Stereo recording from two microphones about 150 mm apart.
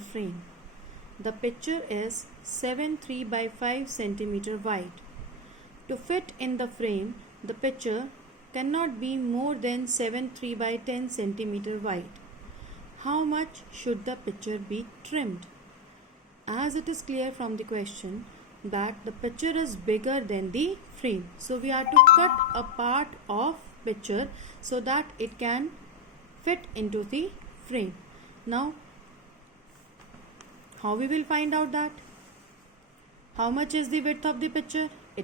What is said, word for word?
frame. The picture is seven point three by five centimeters wide. To fit in the frame, the picture cannot be more than seven point three by ten centimeters wide. How much should the picture be trimmed? As it is clear from the question that the picture is bigger than the frame, so we are to cut a part of picture so that it can fit into the frame. Now, how we will find out that? How much is the width of the picture?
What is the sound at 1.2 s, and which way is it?
Speech, 50° right (ahead or behind).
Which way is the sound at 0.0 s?
50° right (ahead or behind).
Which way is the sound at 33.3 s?
50° right (ahead or behind).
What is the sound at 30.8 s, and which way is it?
Speech, 50° right (ahead or behind).